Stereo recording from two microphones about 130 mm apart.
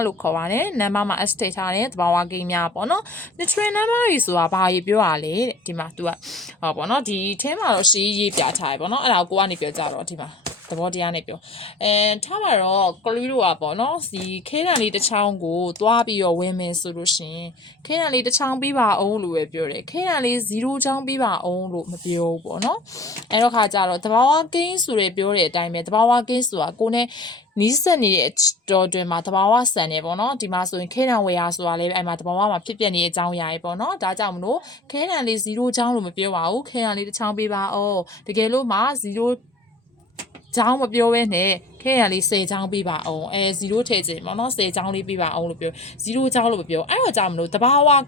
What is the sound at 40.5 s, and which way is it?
Speech, 25° left (ahead or behind).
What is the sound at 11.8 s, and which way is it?
Speech, 50° left (ahead or behind).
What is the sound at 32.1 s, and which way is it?
Speech, 35° left (ahead or behind).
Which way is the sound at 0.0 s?
20° left (ahead or behind).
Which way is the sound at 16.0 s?
35° left (ahead or behind).